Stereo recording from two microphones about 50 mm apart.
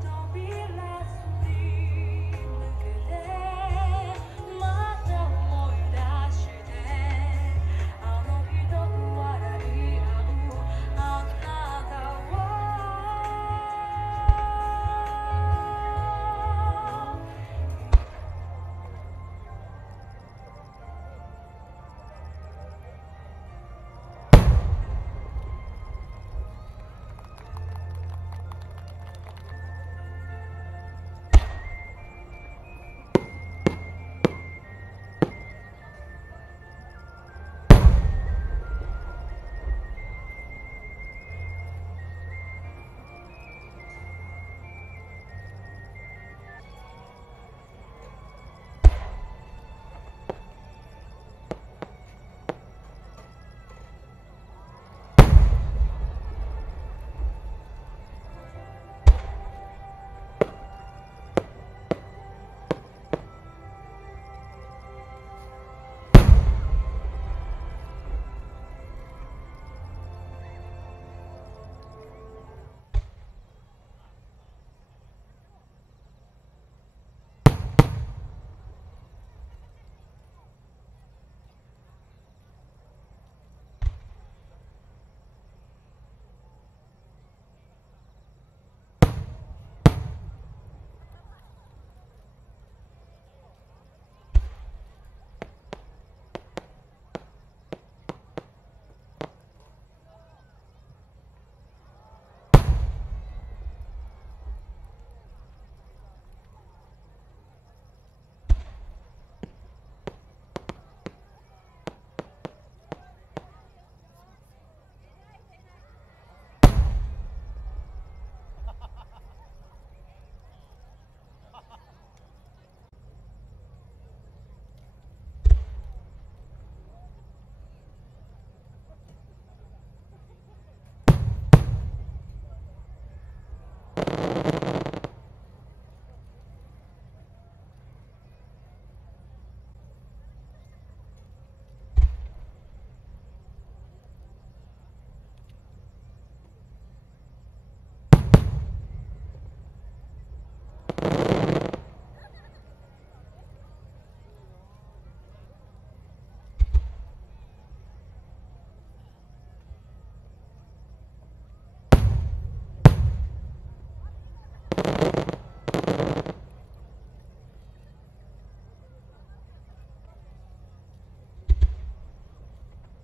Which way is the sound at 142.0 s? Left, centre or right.
Centre.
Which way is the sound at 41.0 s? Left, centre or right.
Left.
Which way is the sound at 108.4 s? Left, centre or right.
Centre.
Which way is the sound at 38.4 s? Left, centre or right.
Left.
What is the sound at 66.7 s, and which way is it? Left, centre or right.
Music, centre.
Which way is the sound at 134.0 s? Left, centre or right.
Centre.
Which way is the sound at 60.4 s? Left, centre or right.
Centre.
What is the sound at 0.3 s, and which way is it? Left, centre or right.
Music, centre.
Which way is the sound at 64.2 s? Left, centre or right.
Right.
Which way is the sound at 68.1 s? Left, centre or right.
Centre.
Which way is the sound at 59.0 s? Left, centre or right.
Centre.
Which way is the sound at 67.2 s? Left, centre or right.
Left.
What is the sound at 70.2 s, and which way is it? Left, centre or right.
Music, centre.